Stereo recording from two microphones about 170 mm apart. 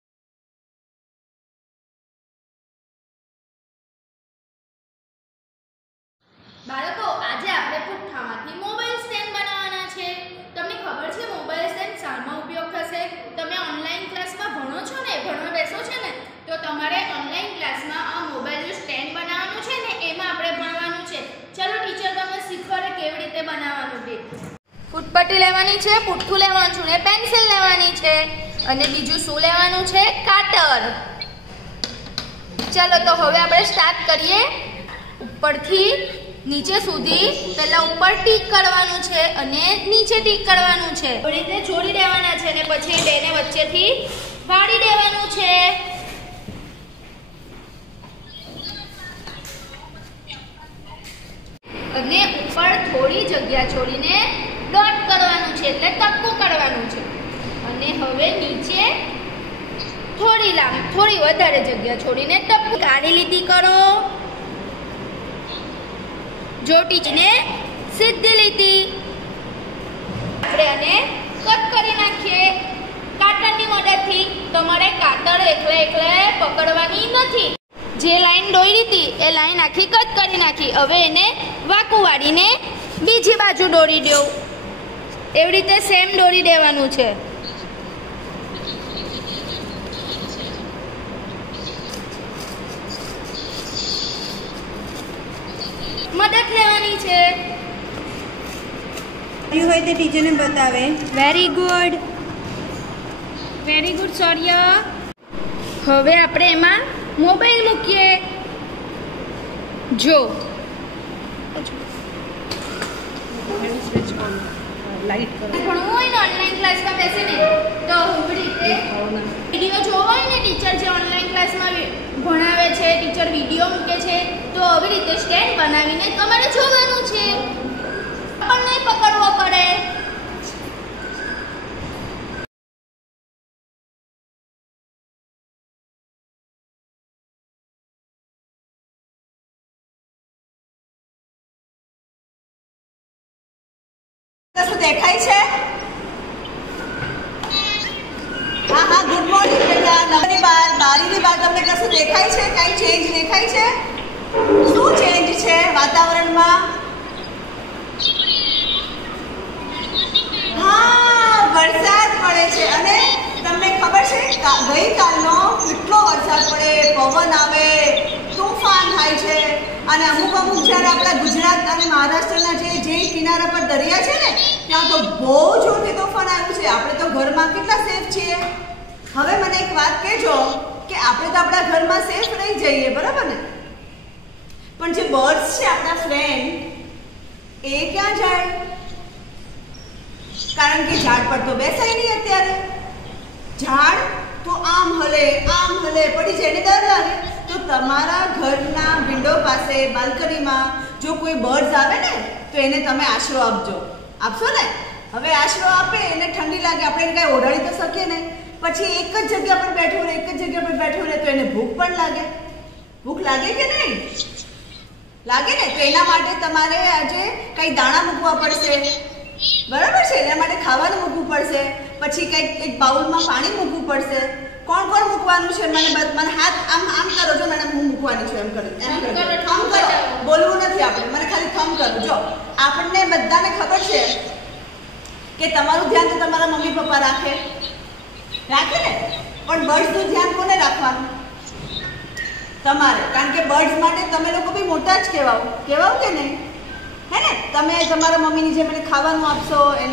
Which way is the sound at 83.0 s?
20° left (ahead or behind).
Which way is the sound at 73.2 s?
40° right (ahead or behind).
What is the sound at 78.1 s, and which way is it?
A woman's voice, 35° left (ahead or behind).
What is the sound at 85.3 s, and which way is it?
A woman's voice, 50° left (ahead or behind).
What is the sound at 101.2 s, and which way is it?
Speech, centre (ahead or behind).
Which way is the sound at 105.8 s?
80° left.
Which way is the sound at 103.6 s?
65° left (ahead or behind).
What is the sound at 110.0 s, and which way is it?
A woman's voice, 65° left (ahead or behind).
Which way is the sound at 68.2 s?
90° left.